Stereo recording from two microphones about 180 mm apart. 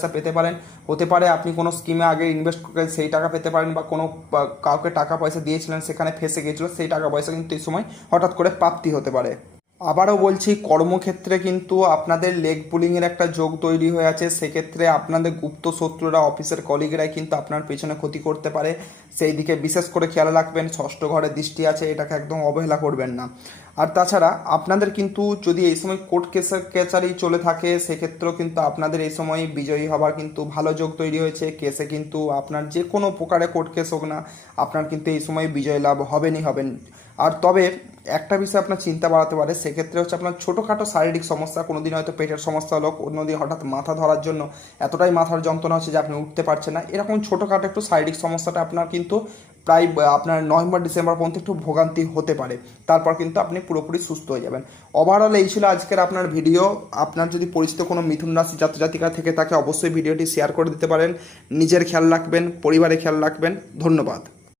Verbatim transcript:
পেতে পারেন। হতে পারে আপনি কোনো স্কিমে আগে ইনভেস্ট করে সেই টাকা পেতে পারেন, বা কোনো কাউকে টাকা পয়সা দিয়েছিলেন সেখানে ফেসে গিয়েছিলো, সেই টাকা পয়সা কিন্তু এই সময় হঠাৎ করে প্রাপ্তি হতে পারে। আবারও বলছি, কর্মক্ষেত্রে কিন্তু আপনাদের লেগ পুলিংয়ের একটা যোগ তৈরি হয়ে আছে। সেক্ষেত্রে আপনাদের গুপ্ত শত্রুরা, অফিসের কলিগরাই কিন্তু আপনার পেছনে ক্ষতি করতে পারে, সেই দিকে বিশেষ করে খেয়াল রাখবেন। ষষ্ঠ ঘরে দৃষ্টি আছে, এটাকে একদম অবহেলা করবেন না। আর তাছাড়া আপনাদের কিন্তু যদি এই সময় কোর্ট কেসার কেচারি চলে থাকে, সেক্ষেত্রেও কিন্তু আপনাদের এই সময় বিজয়ী হবার কিন্তু ভালো যোগ তৈরি হয়েছে। কেসে কিন্তু আপনার যে কোনো প্রকারে কোর্ট কেস হোক না, আপনার কিন্তু এই সময় বিজয় লাভ হবেনই হবেন। আর তবে একটা বিষয় আপনার চিন্তা বাড়াতে পারে, সেক্ষেত্রে হচ্ছে আপনার ছোটোখাটো শারীরিক সমস্যা, কোনো দিন হয়তো পেটের সমস্যা হলো, অন্যদিন হঠাৎ মাথা ধরার জন্য এতটাই মাথার যন্ত্রণা হচ্ছে যে আপনি উঠতে পারছেন না, এরকম ছোটোখাটো একটু শারীরিক সমস্যাটা আপনার কিন্তু প্রায় আপনার নভেম্বর ডিসেম্বর পর্যন্ত একটু ভোগান্তি হতে পারে, তারপর কিন্তু আপনি পুরোপুরি সুস্থ হয়ে যাবেন। ওভারঅল এই ছিল আজকের আপনার ভিডিও। আপনার যদি পরিচিত কোনো মিথুন রাশি জাতক জাতিকা থেকে থাকে অবশ্যই ভিডিওটি শেয়ার করে দিতে পারেন। নিজের খেয়াল রাখবেন, পরিবারের খেয়াল রাখবেন। ধন্যবাদ।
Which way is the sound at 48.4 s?
15° right (ahead or behind).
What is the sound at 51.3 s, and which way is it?
A man's voice, 5° left (ahead or behind).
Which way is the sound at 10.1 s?
5° left (ahead or behind).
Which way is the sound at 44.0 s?
15° right (ahead or behind).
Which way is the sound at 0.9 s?
20° right (ahead or behind).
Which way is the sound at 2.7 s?
20° right (ahead or behind).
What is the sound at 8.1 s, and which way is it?
Speech, 5° left (ahead or behind).